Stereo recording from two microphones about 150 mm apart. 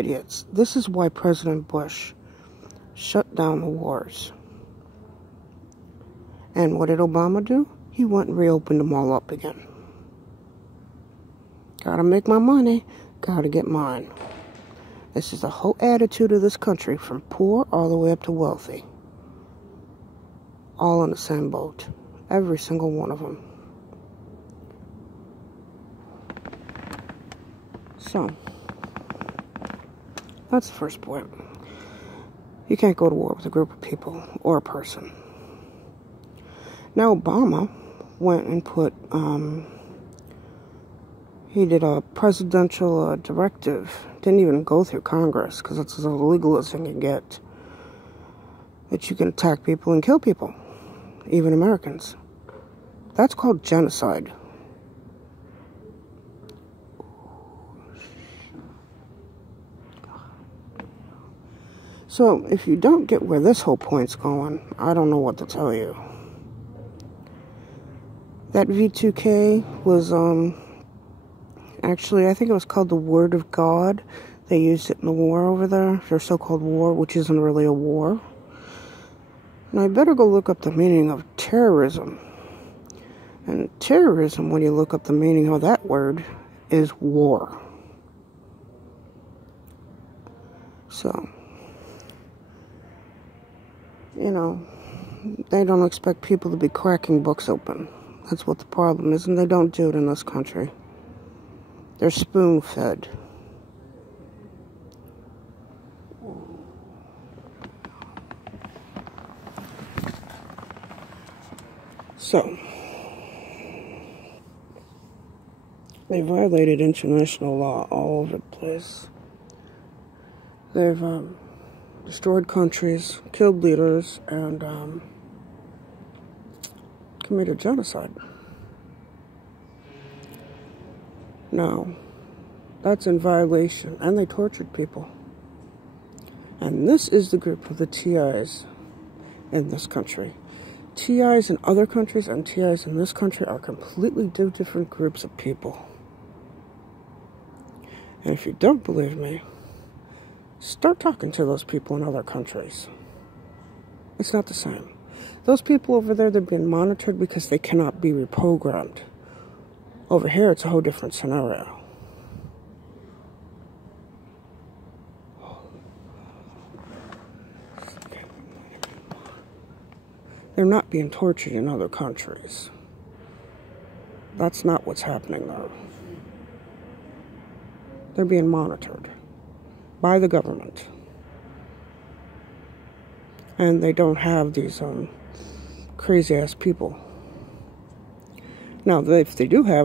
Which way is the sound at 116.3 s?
40° right (ahead or behind).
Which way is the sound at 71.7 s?
25° right (ahead or behind).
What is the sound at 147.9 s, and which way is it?
Speech, 40° right (ahead or behind).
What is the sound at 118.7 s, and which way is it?
Speech, 25° right (ahead or behind).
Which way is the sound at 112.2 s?
45° right (ahead or behind).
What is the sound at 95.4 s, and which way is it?
Speech, 25° right (ahead or behind).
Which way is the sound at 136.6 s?
35° right (ahead or behind).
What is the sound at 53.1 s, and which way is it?
Speech, 25° right (ahead or behind).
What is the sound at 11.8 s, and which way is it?
Speech, 30° right (ahead or behind).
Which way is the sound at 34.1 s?
15° right (ahead or behind).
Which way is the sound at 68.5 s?
25° right (ahead or behind).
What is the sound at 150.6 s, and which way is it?
Speech, 40° right (ahead or behind).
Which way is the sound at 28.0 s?
40° right (ahead or behind).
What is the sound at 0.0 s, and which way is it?
Speech, 25° right (ahead or behind).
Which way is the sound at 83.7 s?
25° right (ahead or behind).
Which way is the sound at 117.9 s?
55° right (ahead or behind).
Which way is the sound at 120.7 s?
30° right (ahead or behind).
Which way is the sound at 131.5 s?
35° right (ahead or behind).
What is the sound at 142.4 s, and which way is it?
Speech, 30° right (ahead or behind).